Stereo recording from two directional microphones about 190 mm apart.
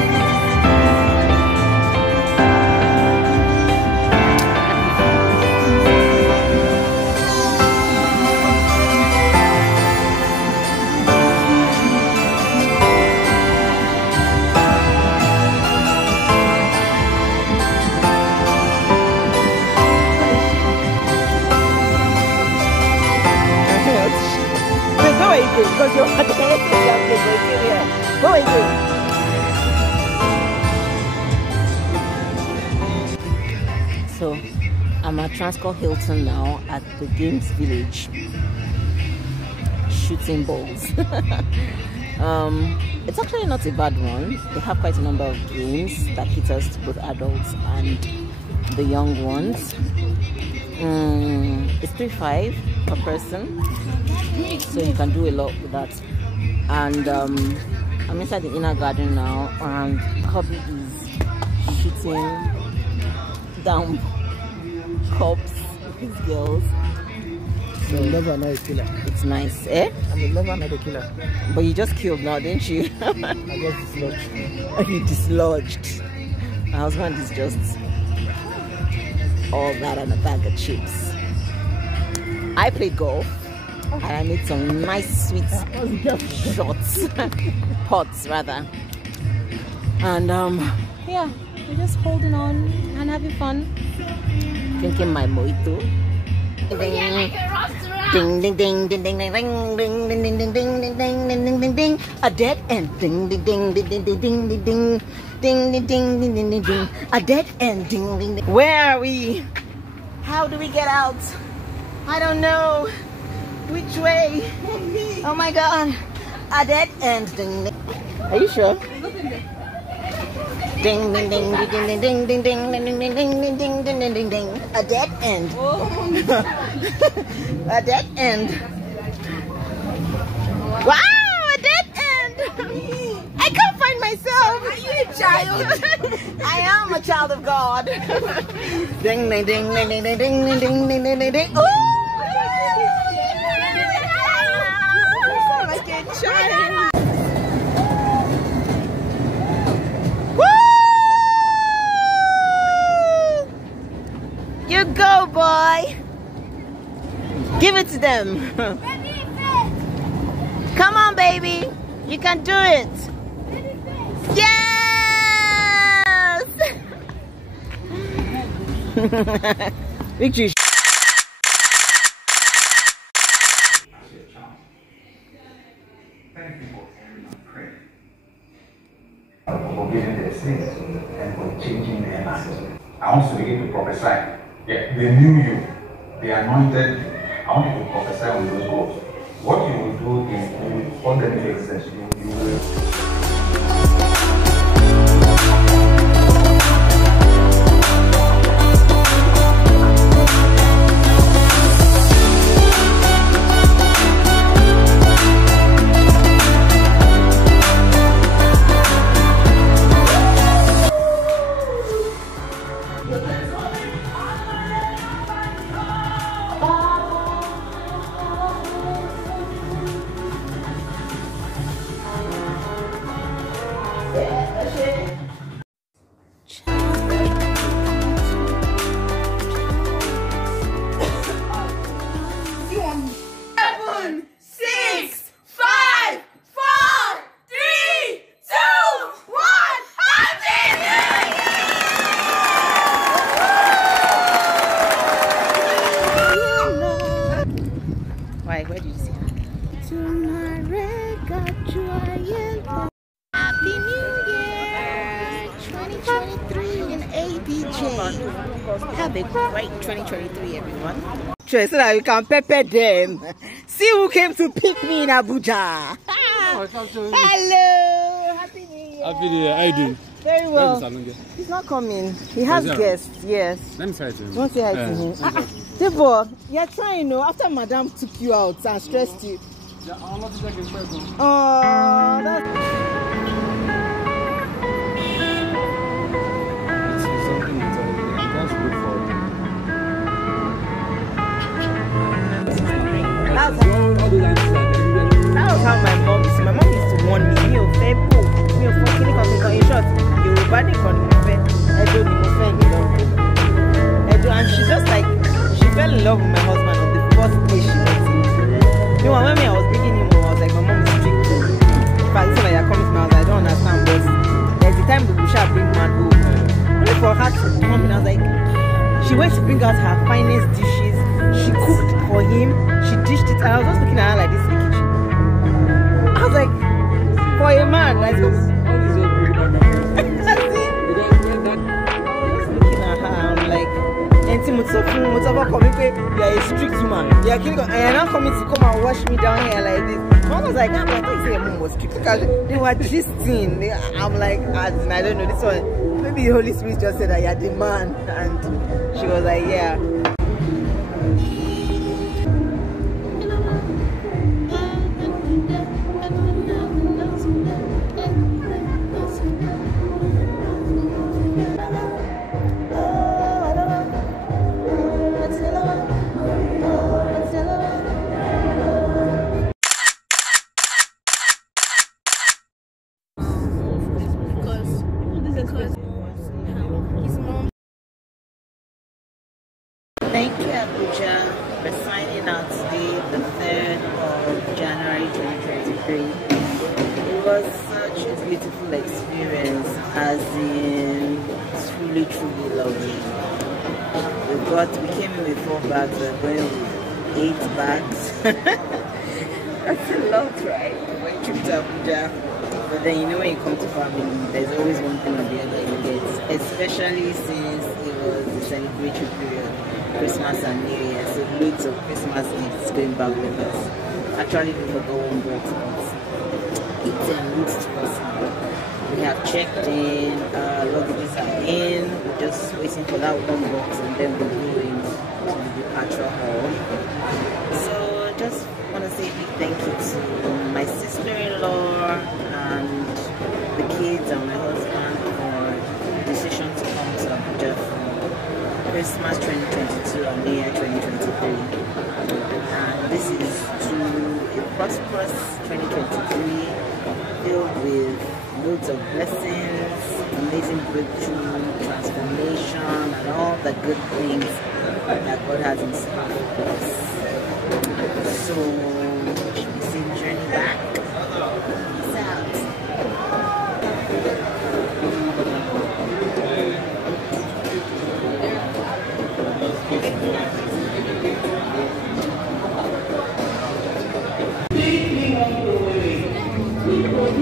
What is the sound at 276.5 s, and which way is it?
Music, 35° left (ahead or behind).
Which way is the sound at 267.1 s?
40° right (ahead or behind).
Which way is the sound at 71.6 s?
Centre (ahead or behind).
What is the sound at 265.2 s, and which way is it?
Speech, 10° right (ahead or behind).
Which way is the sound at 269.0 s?
30° right (ahead or behind).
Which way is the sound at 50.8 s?
Centre (ahead or behind).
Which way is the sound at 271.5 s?
20° right (ahead or behind).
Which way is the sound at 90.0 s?
Centre (ahead or behind).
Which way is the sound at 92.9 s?
Centre (ahead or behind).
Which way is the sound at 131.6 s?
5° right (ahead or behind).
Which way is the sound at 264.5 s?
20° right (ahead or behind).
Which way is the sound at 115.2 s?
10° left (ahead or behind).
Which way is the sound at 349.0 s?
Centre (ahead or behind).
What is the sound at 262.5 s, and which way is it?
Speech, 10° right (ahead or behind).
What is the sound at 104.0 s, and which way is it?
Speech, 10° left (ahead or behind).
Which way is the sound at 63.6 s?
30° right (ahead or behind).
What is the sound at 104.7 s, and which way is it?
Speech, 5° right (ahead or behind).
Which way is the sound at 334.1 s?
Centre (ahead or behind).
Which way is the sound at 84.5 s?
Centre (ahead or behind).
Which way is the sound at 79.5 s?
Centre (ahead or behind).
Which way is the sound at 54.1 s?
40° left (ahead or behind).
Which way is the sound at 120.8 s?
10° right (ahead or behind).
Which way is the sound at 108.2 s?
Centre (ahead or behind).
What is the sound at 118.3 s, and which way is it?
Speech, 30° right (ahead or behind).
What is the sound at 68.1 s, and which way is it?
Speech, 50° left (ahead or behind).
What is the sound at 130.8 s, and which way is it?
Cat, centre (ahead or behind).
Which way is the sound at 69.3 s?
Centre (ahead or behind).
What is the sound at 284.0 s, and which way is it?
Music, centre (ahead or behind).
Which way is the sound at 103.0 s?
5° left (ahead or behind).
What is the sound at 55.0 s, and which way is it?
Speech, centre (ahead or behind).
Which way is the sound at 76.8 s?
Centre (ahead or behind).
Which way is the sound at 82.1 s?
Centre (ahead or behind).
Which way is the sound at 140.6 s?
Centre (ahead or behind).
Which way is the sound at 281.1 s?
40° left (ahead or behind).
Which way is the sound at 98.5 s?
5° right (ahead or behind).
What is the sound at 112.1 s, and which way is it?
Speech, 5° right (ahead or behind).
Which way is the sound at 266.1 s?
30° right (ahead or behind).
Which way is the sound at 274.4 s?
25° left (ahead or behind).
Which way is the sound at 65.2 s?
30° right (ahead or behind).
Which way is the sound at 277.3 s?
45° left (ahead or behind).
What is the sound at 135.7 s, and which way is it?
Music, 10° right (ahead or behind).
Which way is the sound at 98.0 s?
10° right (ahead or behind).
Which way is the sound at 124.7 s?
20° right (ahead or behind).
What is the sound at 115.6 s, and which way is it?
A woman's voice, 5° right (ahead or behind).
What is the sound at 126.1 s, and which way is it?
Music, 15° right (ahead or behind).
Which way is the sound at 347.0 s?
10° left (ahead or behind).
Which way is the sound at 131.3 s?
10° left (ahead or behind).